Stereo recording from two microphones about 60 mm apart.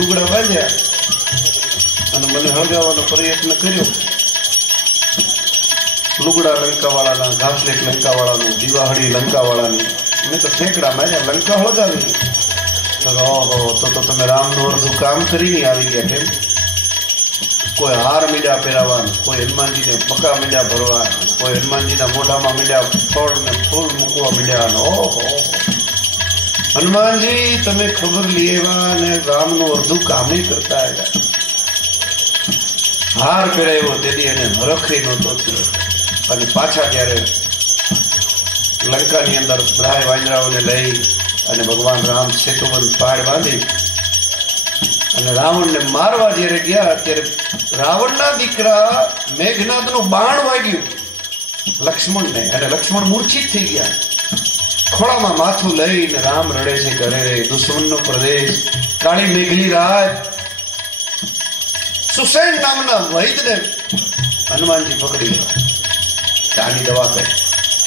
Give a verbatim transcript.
ટુકડા વાળ્યા અને મને હળગાવવાનો પ્રયત્ન કર્યો. લુગડા લંકાવાળાના, ઘાસલેટ લંકાવાળાનું, દીવાહળી લંકાવાળાની મેં તો ઠેકડા માર્યા. લંકા હળગાવી. ઓહો, તો તો તમે રામનું અડધું કામ કરીને આવી ગયા તેમ. કોઈ હાર મીડા પહેરાવા, કોઈ હનુમાનજીને પકા મીડા ભરવા, કોઈ હનુમાનજીના મોઢામાં મીડા ફળ ને ફૂલ મૂકવા મીડા. ઓહો, હનુમાનજી તમે ખબર લેવા ને રામનું અડધું કામે કરતા આવ્યા. હાર પહેરાવ્યો તેથી એને હરખી નહોતો થયો. અને પાછા જયારે લંકાની અંદર બધા વાંદરાઓને લઈ અને ભગવાન રામ સેતુબંધ પાડ બાંધી અને રાવણને મારવા જયારે ગયા ત્યારે રાવણના દીકરા મેઘનાથનું બાણ વાગ્યું લક્ષ્મણને અને લક્ષ્મણ મૂર્છિત થઈ ગયા. ખોળામાં માથું લઈને રામ રડે છે, ઘરે રે દુશ્મનનો પ્રદેશ, કાળી મેઘલી રાત. સુસેન નામના વૈદને હનુમાનજી પકડી ગયા. ચાની દવા કરી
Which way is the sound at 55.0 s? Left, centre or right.
Left.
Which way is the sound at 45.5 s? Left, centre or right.
Left.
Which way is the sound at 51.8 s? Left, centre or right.
Left.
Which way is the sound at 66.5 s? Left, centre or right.
Left.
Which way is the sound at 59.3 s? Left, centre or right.
Left.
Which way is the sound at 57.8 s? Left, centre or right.
Left.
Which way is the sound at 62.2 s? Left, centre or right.
Left.